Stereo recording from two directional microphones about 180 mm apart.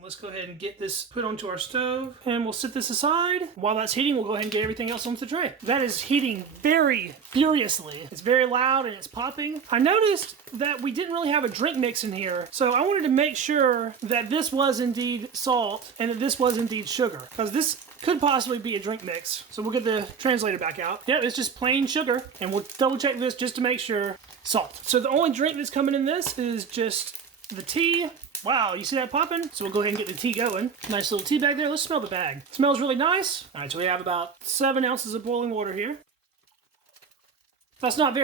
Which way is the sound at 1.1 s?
30° right (ahead or behind).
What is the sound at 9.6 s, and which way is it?
Speech, 30° right (ahead or behind).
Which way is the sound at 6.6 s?
55° right (ahead or behind).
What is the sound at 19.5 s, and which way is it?
Speech, 25° right (ahead or behind).